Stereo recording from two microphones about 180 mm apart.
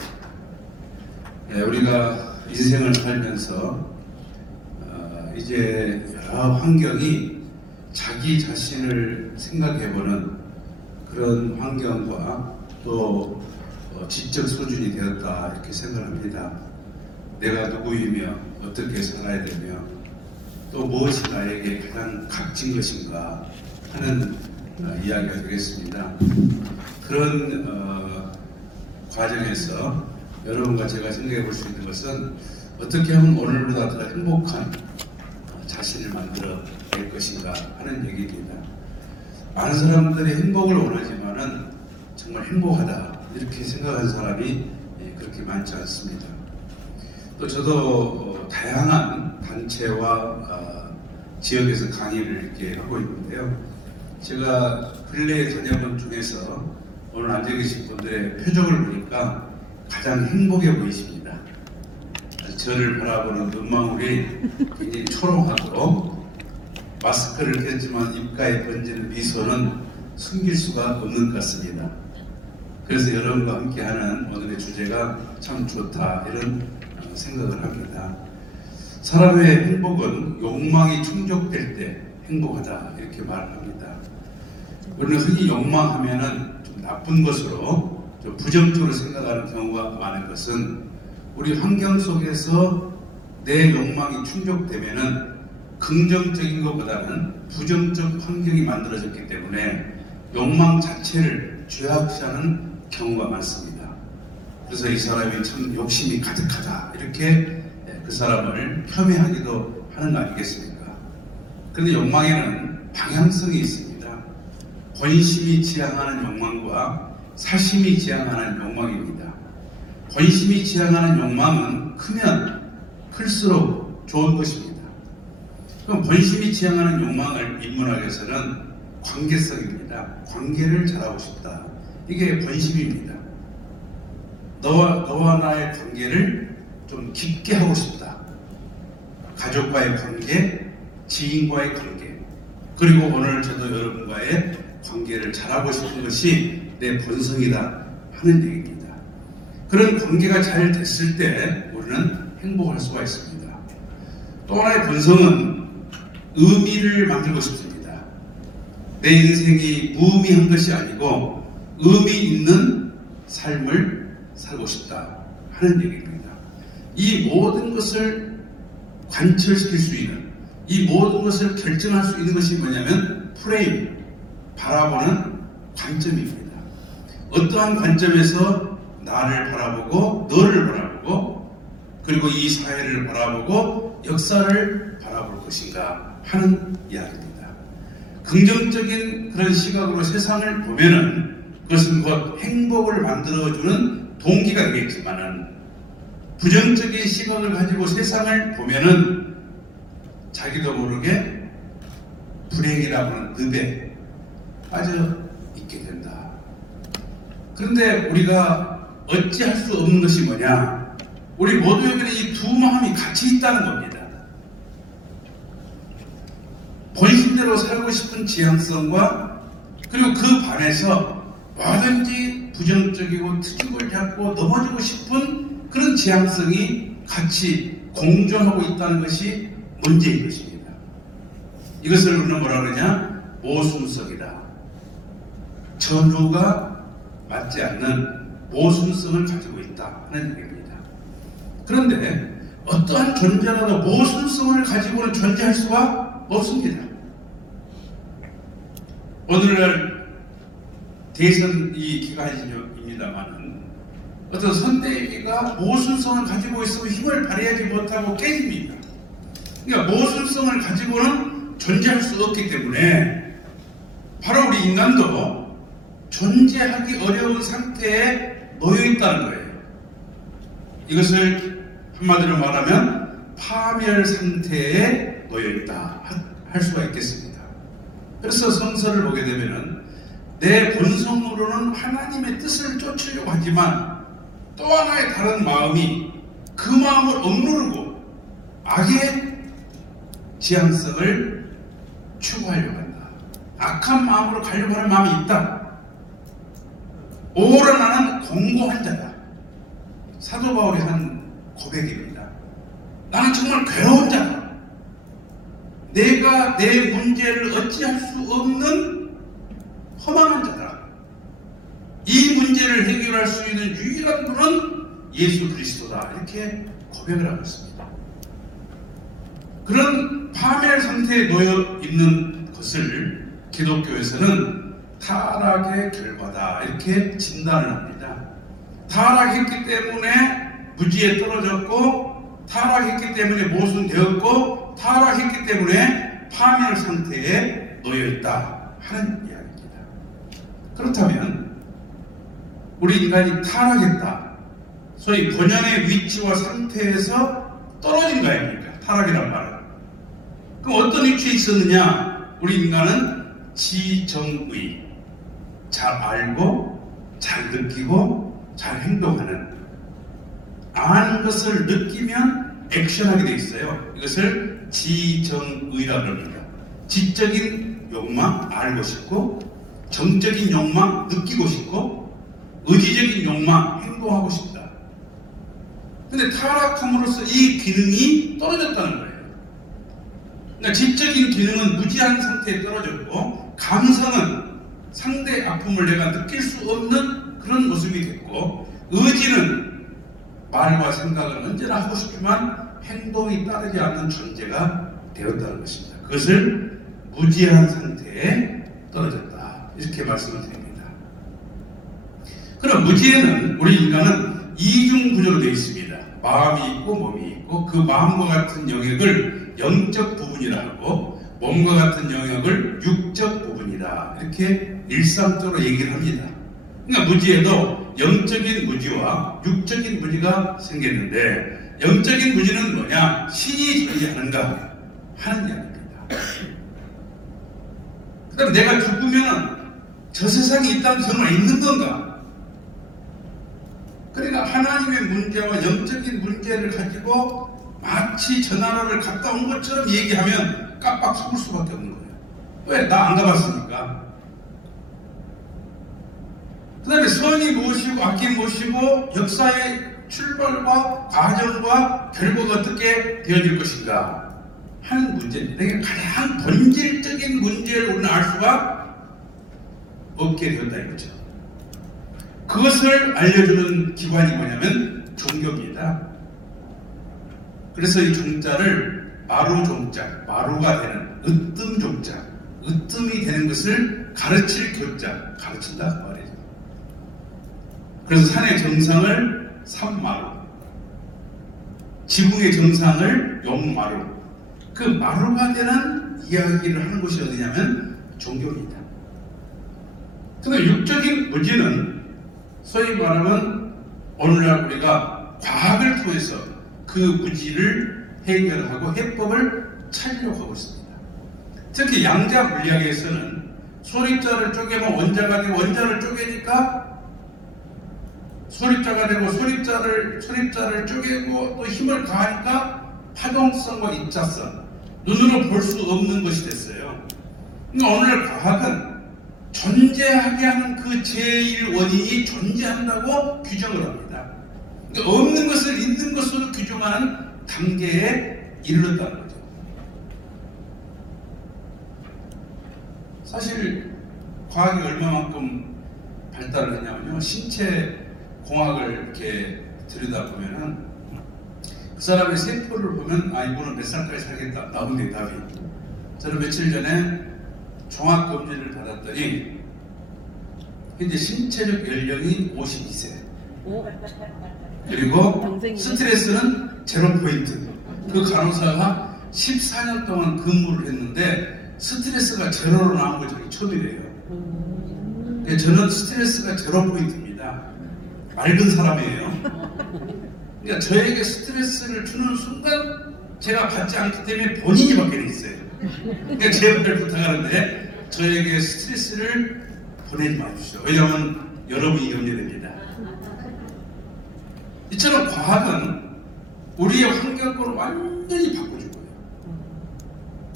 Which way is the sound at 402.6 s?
55° left (ahead or behind).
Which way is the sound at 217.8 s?
50° left (ahead or behind).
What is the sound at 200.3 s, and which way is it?
A man's voice, 50° left (ahead or behind).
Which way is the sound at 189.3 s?
50° left (ahead or behind).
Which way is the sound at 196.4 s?
50° left (ahead or behind).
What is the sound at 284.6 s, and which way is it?
A man's voice, 50° left (ahead or behind).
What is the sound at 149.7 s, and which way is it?
A man's voice, 55° left (ahead or behind).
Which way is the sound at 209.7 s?
55° left (ahead or behind).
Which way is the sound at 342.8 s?
50° left (ahead or behind).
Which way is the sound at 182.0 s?
55° left (ahead or behind).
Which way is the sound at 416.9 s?
50° left (ahead or behind).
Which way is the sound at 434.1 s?
50° left (ahead or behind).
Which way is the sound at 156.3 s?
55° left (ahead or behind).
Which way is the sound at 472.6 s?
50° left (ahead or behind).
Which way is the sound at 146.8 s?
50° left (ahead or behind).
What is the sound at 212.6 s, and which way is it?
Music, 55° left (ahead or behind).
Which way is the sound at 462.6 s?
50° left (ahead or behind).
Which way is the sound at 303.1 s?
50° left (ahead or behind).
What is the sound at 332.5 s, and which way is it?
A man's voice, 50° left (ahead or behind).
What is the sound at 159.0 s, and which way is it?
A man's voice, 50° left (ahead or behind).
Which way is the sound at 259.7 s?
50° left (ahead or behind).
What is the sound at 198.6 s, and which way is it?
A man's voice, 50° left (ahead or behind).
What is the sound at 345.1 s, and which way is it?
A man's voice, 50° left (ahead or behind).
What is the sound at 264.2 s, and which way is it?
A man's voice, 50° left (ahead or behind).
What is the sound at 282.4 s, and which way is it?
A man's voice, 50° left (ahead or behind).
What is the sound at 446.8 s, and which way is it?
A man's voice, 50° left (ahead or behind).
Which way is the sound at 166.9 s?
50° left (ahead or behind).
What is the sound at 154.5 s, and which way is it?
A man's voice, 50° left (ahead or behind).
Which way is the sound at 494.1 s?
55° left (ahead or behind).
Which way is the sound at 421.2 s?
50° left (ahead or behind).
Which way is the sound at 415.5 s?
55° left (ahead or behind).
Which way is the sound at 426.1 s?
85° right.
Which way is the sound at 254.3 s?
50° left (ahead or behind).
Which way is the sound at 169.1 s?
50° left (ahead or behind).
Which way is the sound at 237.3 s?
50° left (ahead or behind).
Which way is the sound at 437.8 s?
50° left (ahead or behind).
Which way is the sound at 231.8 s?
50° left (ahead or behind).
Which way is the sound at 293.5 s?
50° left (ahead or behind).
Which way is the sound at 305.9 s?
50° left (ahead or behind).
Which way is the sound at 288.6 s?
50° left (ahead or behind).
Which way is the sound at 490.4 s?
50° left (ahead or behind).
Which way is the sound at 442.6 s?
55° left (ahead or behind).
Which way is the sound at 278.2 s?
50° left (ahead or behind).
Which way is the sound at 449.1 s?
50° left (ahead or behind).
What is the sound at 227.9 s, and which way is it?
A man's voice, 50° left (ahead or behind).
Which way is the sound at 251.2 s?
50° left (ahead or behind).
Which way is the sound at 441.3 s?
50° left (ahead or behind).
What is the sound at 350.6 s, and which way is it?
A man's voice, 50° left (ahead or behind).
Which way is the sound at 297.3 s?
50° left (ahead or behind).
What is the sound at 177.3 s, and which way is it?
A man's voice, 50° left (ahead or behind).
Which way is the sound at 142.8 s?
50° left (ahead or behind).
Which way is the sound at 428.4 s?
55° left (ahead or behind).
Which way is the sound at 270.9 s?
50° left (ahead or behind).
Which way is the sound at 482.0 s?
55° left (ahead or behind).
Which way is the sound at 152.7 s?
55° left (ahead or behind).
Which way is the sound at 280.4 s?
55° left (ahead or behind).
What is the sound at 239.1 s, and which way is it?
A man's voice, 50° left (ahead or behind).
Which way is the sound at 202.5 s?
50° left (ahead or behind).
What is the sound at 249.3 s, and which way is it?
A man's voice, 50° left (ahead or behind).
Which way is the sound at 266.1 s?
50° left (ahead or behind).